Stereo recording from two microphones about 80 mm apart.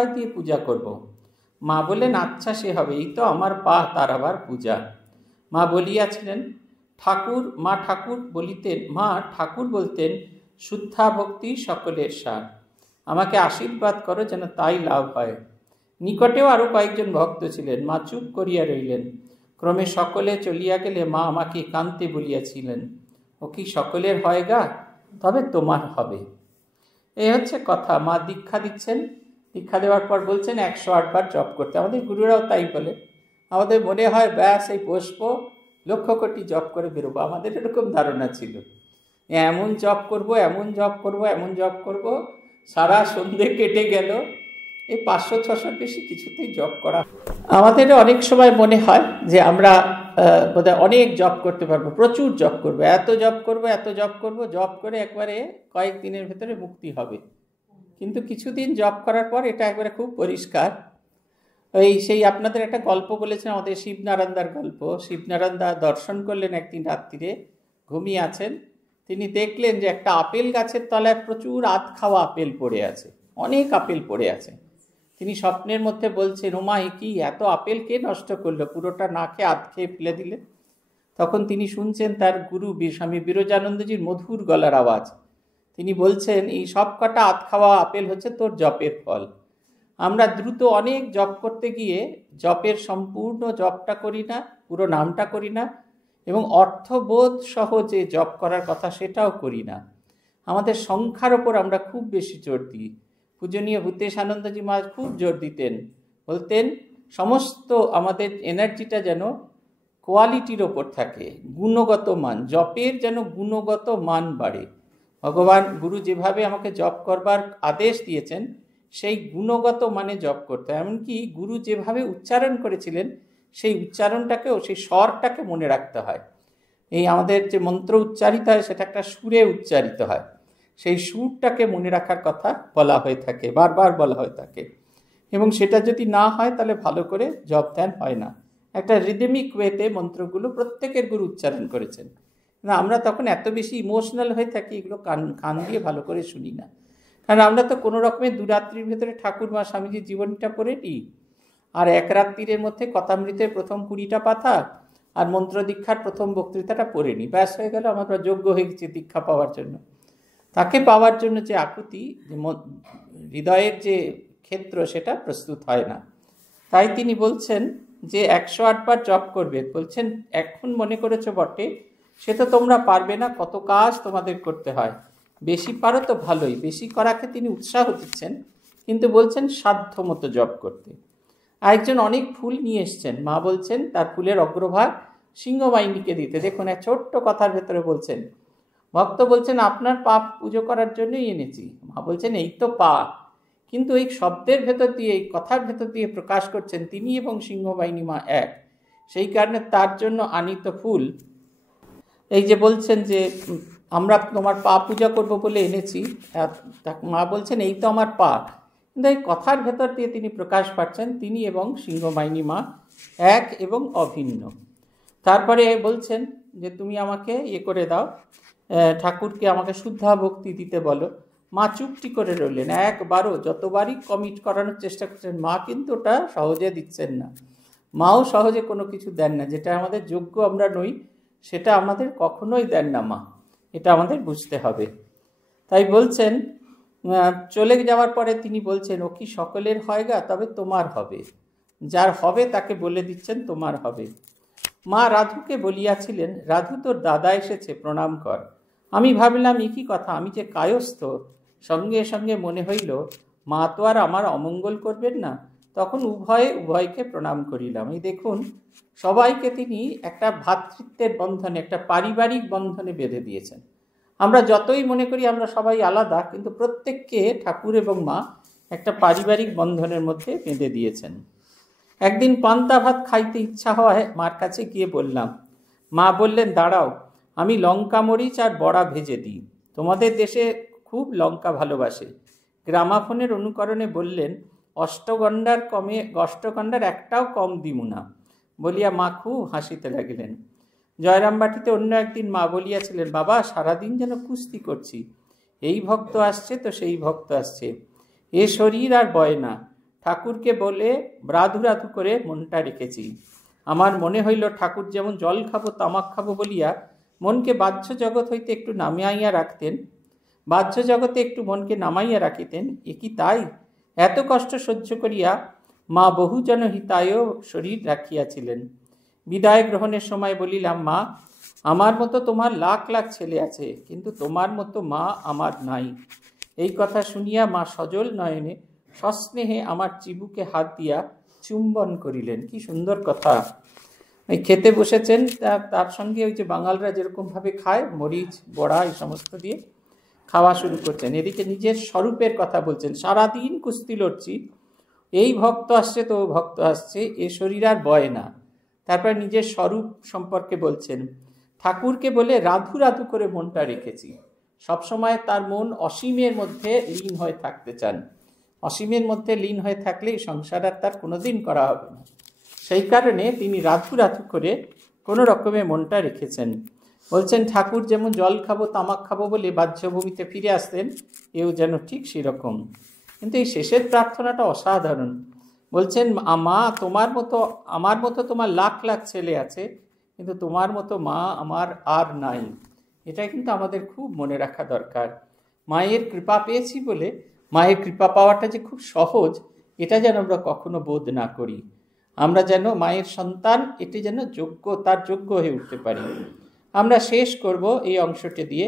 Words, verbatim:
দিয়ে পূজা করব। মা বললেন, আচ্ছা সে হবে, এই তো আমার পা, তার আবার পূজা। মা বলিয়াছিলেন, ঠাকুর মা ঠাকুর বলিতেন মা ঠাকুর বলতেন, শুদ্ধা ভক্তি সকলের সার, আমাকে আশীর্বাদ করো যেন তাই লাভ হয়। নিকটেও আরও কয়েকজন ভক্ত ছিলেন। মা চুপ করিয়া রইলেন। ক্রমে সকলে চলিয়া গেলে মা আমাকে কাঁদতে বলিয়াছিলেন, ও কি সকলের হয় গা, তবে তোমার হবে। এই হচ্ছে কথা। মা দীক্ষা দিচ্ছেন, দীক্ষা দেওয়ার পর বলছেন একশো আটবার জপ করতে। আমাদের গুরুরাও তাই বলে। আমাদের মনে হয় ব্যাস এই বসবো, লক্ষ কোটি জপ করে বেরোবো, আমাদের এরকম ধারণা ছিল। এমন জপ করব, এমন জপ করব, এমন জপ করব, সারা সন্ধে কেটে গেল। এই পাঁচশো ছশোর বেশি কিছুতেই জপ করা। আমাদের অনেক সময় মনে হয় যে আমরা বোধহয় অনেক জপ করতে পারবো, প্রচুর জপ করব, এত জপ করব, এত জপ করব, জপ করে একবারে কয়েক দিনের ভেতরে মুক্তি হবে। কিন্তু কিছুদিন জপ করার পর এটা একবারে খুব পরিষ্কার। ওই সেই আপনাদের একটা গল্প বলেছেন, আমাদের শিবনারায়ণদার গল্প। শিবনারায়ণদা দর্শন করলেন একদিন রাত্রিরে, ঘুমিয়ে আছেন। তিনি দেখলেন যে একটা আপেল গাছের তলায় প্রচুর আধ খাওয়া আপেল পড়ে আছে, অনেক আপেল পড়ে আছে। তিনি স্বপ্নের মধ্যে বলছেন, ওমা এ কি, এত আপেল কে নষ্ট করলো, পুরোটা না খেয়ে আধ খেয়ে ফেলে দিলে। তখন তিনি শুনছেন তার গুরু স্বামী বিরজানন্দজির মধুর গলার আওয়াজ। তিনি বলছেন, এই সব কটা আধ খাওয়া আপেল হচ্ছে তোর জপের ফল। আমরা দ্রুত অনেক জপ করতে গিয়ে জপের সম্পূর্ণ জপটা করি না, পুরো নামটা করি না, এবং অর্থবোধ সহ যে জপ করার কথা সেটাও করি না। আমাদের সংখ্যার ওপর আমরা খুব বেশি জোর দিই। পূজনীয় ভূতেশানন্দজি মহারাজ খুব জোর দিতেন, বলতেন সমস্ত আমাদের এনার্জিটা যেন কোয়ালিটির ওপর থাকে, গুণগত মান, জপের যেন গুণগত মান বাড়ে। ভগবান গুরু যেভাবে আমাকে জপ করবার আদেশ দিয়েছেন সেই গুণগত মানে জপ করতে, এমনকি গুরু যেভাবে উচ্চারণ করেছিলেন সেই উচ্চারণটাকেও, সেই স্বরটাকে মনে রাখতে হয়। এই আমাদের যে মন্ত্র উচ্চারিত হয় সেটা একটা সুরে উচ্চারিত হয়, সেই সুরটাকে মনে রাখার কথা বলা হয়ে থাকে, বারবার বলা হয়ে থাকে। এবং সেটা যদি না হয় তাহলে ভালো করে জপ ধ্যান হয় না। একটা রিদমিক ওয়েতে মন্ত্রগুলো প্রত্যেকের গুরু উচ্চারণ করেছেন না, আমরা তখন এত বেশি ইমোশনাল হয়ে থাকি, এগুলো কান কান দিয়ে ভালো করে শুনি না। কারণ আমরা তো কোনো রকমের দুরাত্রির ভেতরে ঠাকুর মা স্বামীজির জীবনীটা পড়ে নিই, আর এক রাত্রির মধ্যে কথামৃতের প্রথম কুড়িটা পাতা আর মন্ত্র দীক্ষার প্রথম বক্তৃতাটা পড়ে নিই, ব্যাস হয়ে গেল, আমরা যোগ্য হয়ে গেছি দীক্ষা পাওয়ার জন্য। তাকে পাওয়ার জন্য যে আকুতি, হৃদয়ের যে ক্ষেত্র, সেটা প্রস্তুত হয় না। তাই তিনি বলছেন যে একশো আটবার জপ করবে। বলছেন এখন মনে করেছো বটে, সে তো তোমরা পারবে না, কত কাজ তোমাদের করতে হয়, বেশি পারো তো ভালোই। বেশি করাকে তিনি উৎসাহ দিচ্ছেন, কিন্তু বলছেন সাধ্য মতো জপ করতে। আরেকজন অনেক ফুল নিয়ে এসছেন, মা বলছেন তার ফুলের অগ্রভাগ সিংহবাহিনীকে দিতে। দেখুন এক ছোট্ট কথার ভেতরে বলছেন, ভক্ত বলছেন আপনার পা পুজো করার জন্যই এনেছি। মা বলছেন এই তো পা, কিন্তু এই শব্দের ভেতর দিয়ে, এই কথার ভেতর দিয়ে প্রকাশ করছেন তিনি এবং সিংহবাহিনী মা এক। সেই কারণে তার জন্য আনিত ফুল এই যে বলছেন যে আমরা তোমার পা পূজা করব বলে এনেছি, মা বলছেন এই তো আমার পা, কিন্তু এই কথার ভেতর দিয়ে তিনি প্রকাশ পাচ্ছেন তিনি এবং সিংহবাহিনী মা এক এবং অভিন্ন। তারপরে বলছেন যে তুমি আমাকে ইয়ে করে দাও, ঠাকুরকে আমাকে শুদ্ধা ভক্তি দিতে বলো। মা চুপটি করে রইলেন, একবারও যতবারই কমিট করানোর চেষ্টা করছেন মা কিন্তু ওটা সহজে দিচ্ছেন না। মাও সহজে কোনো কিছু দেন না, যেটা আমাদের যোগ্য আমরা নই সেটা আমাদের কখনোই দেন না মা, এটা আমাদের বুঝতে হবে। তাই বলছেন চলে যাওয়ার পরে তিনি বলছেন ও কি সকলের হয় গা, তবে তোমার হবে, যার হবে তাকে বলে দিচ্ছেন তোমার হবে। মা রাধুকে বলিয়াছিলেন রাধু তোর দাদা এসেছে, প্রণাম কর। আমি ভাবলাম এ কি কথা, আমি যে কায়স্থ। সঙ্গে সঙ্গে মনে হইল মা তো আর আমার অমঙ্গল করবেন না, তখন উভয়ে উভয়কে প্রণাম করিলাম। এই দেখুন সবাইকে তিনি একটা ভ্রাতৃত্বের বন্ধনে, একটা পারিবারিক বন্ধনে বেঁধে দিয়েছেন। আমরা যতই মনে করি আমরা সবাই আলাদা, কিন্তু প্রত্যেককে ঠাকুর এবং মা একটা পারিবারিক বন্ধনের মধ্যে বেঁধে দিয়েছেন। একদিন পান্তা ভাত খাইতে ইচ্ছা হয়, মার কাছে গিয়ে বললাম। মা বললেন দাঁড়াও, আমি লঙ্কা মরিচ আর বড়া ভেজে দিই, তোমাদের দেশে খুব লঙ্কা ভালোবাসে। গ্রামাফোনের অনুকরণে বললেন অষ্টগণ্ডার কমে অষ্টগণ্ডার একটাও কম দিমু না, বলিয়া মা খুব হাসিতে লাগিলেন। জয়রামবাটিতে অন্য একদিন মা বলিয়াছিলেন বাবা সারাদিন যেন কুস্তি করছি, এই ভক্ত আসছে তো সেই ভক্ত আসছে, এ শরীর আর বয় না, ঠাকুরকে বলে রাধু রাধু করে মনটা রেখেছি। আমার মনে হইল ঠাকুর যেমন জল খাবো তামাক খাবো বলিয়া মনকে বাহ্য জগৎ হইতে একটু নামাইয়া রাখতেন, বাহ্য জগতে একটু মনকে নামাইয়া রাখিতেন, এ কি তাই? এত কষ্ট সহ্য করিয়া মা বহুজন হিতায় শরীর রাখিয়াছিলেন। বিদায় গ্রহণের সময় বলিলাম মা আমার মতো তোমার লাখ লাখ ছেলে আছে, কিন্তু তোমার মতো মা আমার নাই। এই কথা শুনিয়া মা সজল নয়নে সস্নেহে আমার চিবুকে হাত দিয়া চুম্বন করিলেন। কি সুন্দর কথা। ওই খেতে বসেছেন, তার সঙ্গে ওই যে বাঙালরা যেরকমভাবে খায় মরিচ বড়া এই সমস্ত দিয়ে খাওয়া শুরু করছেন, এদিকে নিজের স্বরূপের কথা বলছেন। সারাদিন কুস্তি লড়ছি, এই ভক্ত আসছে তো ভক্ত আসছে, এ শরীর আর বয় না। তারপর নিজের স্বরূপ সম্পর্কে বলছেন, ঠাকুরকে বলে রাধু রাধু করে মনটা রেখেছি। সবসময় তার মন অসীমের মধ্যে লীন হয়ে থাকতে চান, অসীমের মধ্যে লীন হয়ে থাকলেই সংসার আর তার কোনোদিন করা হবে না। সেই কারণে তিনি রাধু রাধু করে কোনো রকমে মনটা রেখেছেন। বলছেন ঠাকুর যেমন জল খাবো তামাক খাবো বলে বাহ্যভূমিতে ফিরে আসতেন, এও যেন ঠিক সেরকম। কিন্তু এই শেষের প্রার্থনাটা অসাধারণ। বলছেন মা তোমার মতো আমার মতো তোমার লাখ লাখ ছেলে আছে, কিন্তু তোমার মতো মা আমার আর নাই। এটা কিন্তু আমাদের খুব মনে রাখা দরকার। মায়ের কৃপা পেয়েছি বলে মায়ের কৃপা পাওয়াটা যে খুব সহজ, এটা যেন আমরা কখনো বোধ না করি। আমরা যেন মায়ের সন্তান, এটি যেন যোগ্য তার যোগ্য হয়ে উঠতে পারি। আমরা শেষ করব এই অংশটি দিয়ে।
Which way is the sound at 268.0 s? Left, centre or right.
Centre.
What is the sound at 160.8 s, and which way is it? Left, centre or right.
Speech, centre.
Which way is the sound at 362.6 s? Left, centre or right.
Left.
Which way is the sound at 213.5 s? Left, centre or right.
Centre.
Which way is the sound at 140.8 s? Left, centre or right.
Centre.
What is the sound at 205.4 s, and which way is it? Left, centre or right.
Speech, centre.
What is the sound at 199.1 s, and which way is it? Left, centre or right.
A woman's voice, centre.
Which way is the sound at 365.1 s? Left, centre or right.
Left.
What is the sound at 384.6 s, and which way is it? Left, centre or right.
Speech, centre.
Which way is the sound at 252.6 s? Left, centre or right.
Left.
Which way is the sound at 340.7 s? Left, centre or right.
Left.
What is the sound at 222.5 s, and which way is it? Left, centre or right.
Speech, left.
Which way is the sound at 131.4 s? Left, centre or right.
Centre.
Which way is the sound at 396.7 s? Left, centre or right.
Centre.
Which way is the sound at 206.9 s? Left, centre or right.
Centre.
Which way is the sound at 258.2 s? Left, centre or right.
Left.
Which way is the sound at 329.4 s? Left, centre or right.
Centre.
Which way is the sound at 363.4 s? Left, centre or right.
Left.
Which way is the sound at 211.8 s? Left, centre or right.
Left.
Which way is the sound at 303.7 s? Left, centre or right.
Left.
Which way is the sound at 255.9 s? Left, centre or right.
Left.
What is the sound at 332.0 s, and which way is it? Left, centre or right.
Speech, centre.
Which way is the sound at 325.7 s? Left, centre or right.
Centre.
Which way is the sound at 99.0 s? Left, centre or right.
Centre.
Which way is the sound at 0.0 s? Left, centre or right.
Centre.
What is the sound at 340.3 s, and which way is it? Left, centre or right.
Speech, centre.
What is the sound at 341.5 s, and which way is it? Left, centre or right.
A man's voice, centre.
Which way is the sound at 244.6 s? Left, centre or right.
Left.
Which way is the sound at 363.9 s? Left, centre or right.
Centre.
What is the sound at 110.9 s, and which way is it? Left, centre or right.
A man's voice, centre.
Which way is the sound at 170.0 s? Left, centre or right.
Centre.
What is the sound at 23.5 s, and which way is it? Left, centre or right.
A man's voice, centre.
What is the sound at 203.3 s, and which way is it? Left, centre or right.
Speech, left.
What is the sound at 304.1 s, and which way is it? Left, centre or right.
A man's voice, centre.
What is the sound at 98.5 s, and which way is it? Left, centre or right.
Speech, centre.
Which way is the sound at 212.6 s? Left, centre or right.
Left.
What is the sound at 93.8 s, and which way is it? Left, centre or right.
A man's voice, centre.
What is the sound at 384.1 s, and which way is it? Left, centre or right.
Speech, left.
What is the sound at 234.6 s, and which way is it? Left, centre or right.
Speech, centre.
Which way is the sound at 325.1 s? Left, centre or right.
Left.